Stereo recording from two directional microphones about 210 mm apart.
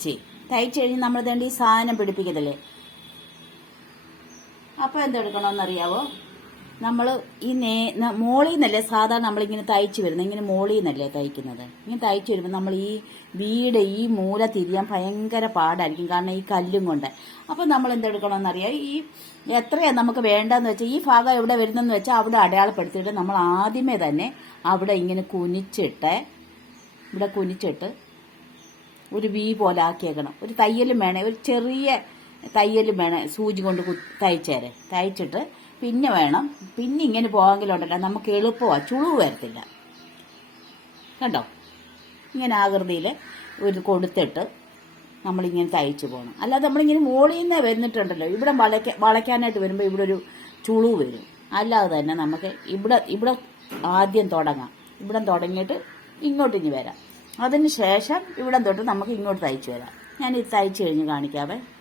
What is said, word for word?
തയ്ച്ച് കഴിഞ്ഞ് നമ്മൾ വേണ്ടി ഈ സാധനം പിടിപ്പിക്കത്തില്ലേ. അപ്പോൾ എന്തെടുക്കണമെന്നറിയാവോ, നമ്മൾ ഈ നേ മോളിൽ നിന്നല്ലേ സാധാരണ നമ്മളിങ്ങനെ തയ്ച്ച് വരുന്നത്, ഇങ്ങനെ മോളിൽ നിന്നല്ലേ തയ്ക്കുന്നത്. ഇങ്ങനെ തയ്ച്ച് വരുമ്പോൾ നമ്മൾ ഈ വീട് ഈ മൂല തിരിയാൻ ഭയങ്കര പാടായിരിക്കും, കാരണം ഈ കല്ലും കൊണ്ട്. അപ്പോൾ നമ്മൾ എന്തെടുക്കണമെന്നറിയാം, ഈ എത്രയാണ് നമുക്ക് വേണ്ടതെന്ന് വെച്ചാൽ ഈ ഭാഗം എവിടെ വരുന്നതെന്ന് വെച്ചാൽ അവിടെ അടയാളപ്പെടുത്തിയിട്ട് നമ്മൾ ആദ്യമേ തന്നെ അവിടെ ഇങ്ങനെ കുനിച്ചിട്ട് ഇവിടെ കുനിച്ചിട്ട് ഒരു വി പോലെ ആക്കിയേക്കണം. ഒരു തയ്യലും വേണേ, ഒരു ചെറിയ തയ്യലും വേണേ, സൂചി കൊണ്ട് തയ്ച്ചേരെ. തയ്ച്ചിട്ട് പിന്നെ വേണം, പിന്നെ ഇങ്ങനെ പോകാമെങ്കിലുണ്ടല്ലോ നമുക്ക് എളുപ്പമാണ്, ചുളിവ് വരത്തില്ല. കണ്ടോ, ഇങ്ങനെ ആകൃതിയിൽ ഒരു കൊടുത്തിട്ട് നമ്മളിങ്ങനെ തയ്ച്ചു പോകണം. അല്ലാതെ നമ്മളിങ്ങനെ മോളിൽ നിന്ന് വരുന്നിട്ടുണ്ടല്ലോ, ഇവിടെ വളയ്ക്ക വളയ്ക്കാനായിട്ട് വരുമ്പോൾ ഇവിടെ ഒരു ചുളിവ് വരും. അല്ലാതെ തന്നെ നമുക്ക് ഇവിടെ ഇവിടെ ആദ്യം തുടങ്ങാം, ഇവിടെ തുടങ്ങിയിട്ട് ഇങ്ങോട്ട് ഇനി വരാം. അതിന് ശേഷം ഇവിടെ തൊട്ട് നമുക്ക് ഇങ്ങോട്ട് തയ്ച്ചു വരാം. ഞാനിത് തയ്ച്ചു കഴിഞ്ഞ് കാണിക്കാവേ.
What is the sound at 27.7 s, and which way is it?
A woman's voice, 25° left (ahead or behind).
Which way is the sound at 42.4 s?
20° left (ahead or behind).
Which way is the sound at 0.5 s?
25° left (ahead or behind).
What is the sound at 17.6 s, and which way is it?
A woman's voice, 25° left (ahead or behind).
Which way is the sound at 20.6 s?
20° left (ahead or behind).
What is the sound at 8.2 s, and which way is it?
A woman's voice, 10° left (ahead or behind).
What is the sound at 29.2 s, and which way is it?
A woman's voice, 25° left (ahead or behind).